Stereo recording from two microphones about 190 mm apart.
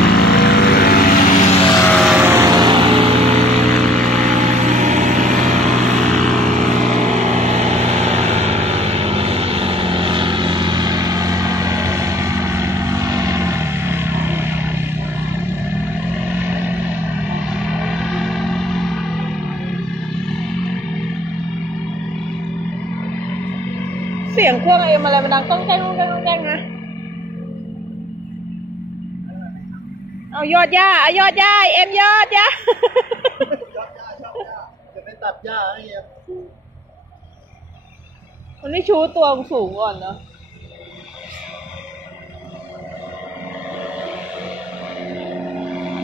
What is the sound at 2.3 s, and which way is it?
Vehicle, 20° right (ahead or behind).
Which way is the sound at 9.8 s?
30° right (ahead or behind).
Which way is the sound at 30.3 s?
10° right (ahead or behind).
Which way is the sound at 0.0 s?
55° left (ahead or behind).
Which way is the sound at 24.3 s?
10° right (ahead or behind).